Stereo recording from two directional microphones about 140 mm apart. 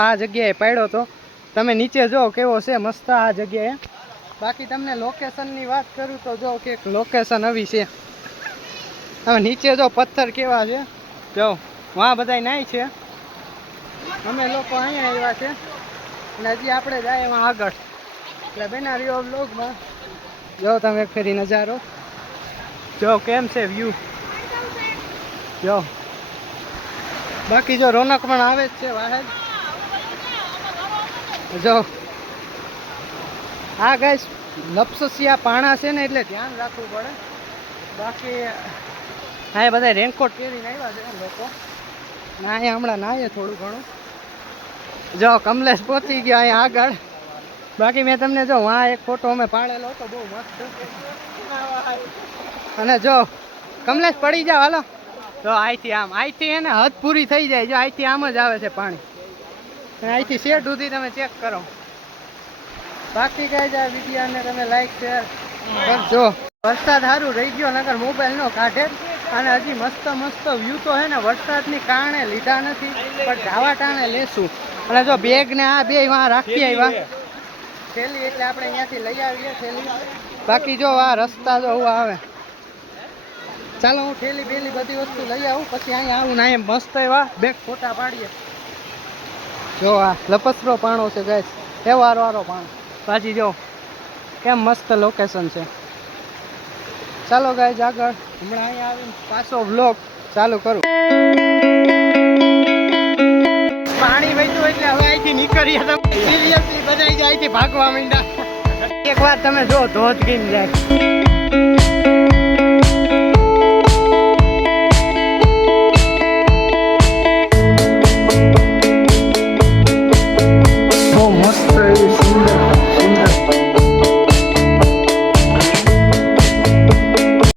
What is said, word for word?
આ જગ્યાએ પાડ્યો હતો, તમે નીચે જો કેવો છે મસ્ત આ જગ્યાએ। બાકી તમને લોકેશનની વાત કરું તો જો કે લોકેશન આવી છે, હવે નીચે જો પથ્થર કેવા છે, જો વहाँ બધા નાય છે, અમે લોકો અહીંયા આવ્યા છે અને હજી આપણે જાય એમાં આગળ, એટલે બેના રહ્યો બ્લોગમાં। જો તમે ફેરી નજારો જો કેમ છે વ્યૂ જો, બાકી જો રોનક પણ આવે જ છે વાહે જો। હા ગાઈસ, લપસસિયા પાણા છે ને એટલે ધ્યાન રાખવું પડે, બાકી હા એ બધા રેનકોટ પહેરીને આવ્યા છે લોકો, ના અહીંયા હમણાં નાહીએ થોડું ઘણું। જો કમલેશ પહોંચી ગયા અહીંયા આગળ, બાકી મેં તમને જો વાં એક ફોટો અમે પાડેલો હતો બહુ મસ્ત, અને જો કમલેશ પડી જાવ હાલો, જો અહીંથી આમ અહીંથી એને હદ પૂરી થઈ જાય, જો અહીંથી આમ જ આવે છે પાણી, અહીંથી શેડ સુધી તમે ચેક કરો। બાકી કઈ જાય વિડીયોને તમે લાઈક શેર કરજો। વરસાદ સારું રહી ગયો, નગર મોબાઈલ નો કાઢે, અને હજી મસ્ત મસ્ત વ્યૂ તો હે ને વરસાદની કારણે લીધા નથી, પણ જાવા ટાણે લેશું। અને જો બેગ ને આ બે વાં રાખી આવ્યા થેલી, એટલે આપણે અહીંયાથી લઈ આવીએ થેલી। બાકી જો આ રસ્તા જો હું આવે, ચાલો હું થેલી બેલી બધી વસ્તુ લઈ આવું, પછી અહીંયા આવું ના એમ મસ્ત એવા બેગ ફોટા પાડીએ। જો આ લપસરો પાણો છે ગાઈસ, એવો વારો વારો પાણો, પાછી જો કેમ મસ્ત લોકેશન છે। ચાલો ગાઈસ આગળ હમણાં અહીંયા આવીને પાછો વ્લોગ ચાલુ કરું। પાણી વહેતું એટલે હવે અહીંથી નીકળીએ, તમે સિરિયસલી બધા અહીંથી ભાગવા માંડ્યા। એક વાર તમે જો ધોધ ગીમ જાય,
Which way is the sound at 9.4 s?
5° right (ahead or behind).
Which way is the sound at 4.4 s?
30° left (ahead or behind).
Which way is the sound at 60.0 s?
40° right (ahead or behind).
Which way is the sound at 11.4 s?
10° left (ahead or behind).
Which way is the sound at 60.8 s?
Centre (ahead or behind).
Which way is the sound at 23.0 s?
10° right (ahead or behind).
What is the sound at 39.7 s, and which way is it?
Speech, 20° right (ahead or behind).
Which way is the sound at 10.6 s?
30° left (ahead or behind).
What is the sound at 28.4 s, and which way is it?
Speech, 35° left (ahead or behind).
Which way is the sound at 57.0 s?
30° right (ahead or behind).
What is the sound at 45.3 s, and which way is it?
Speech, 20° right (ahead or behind).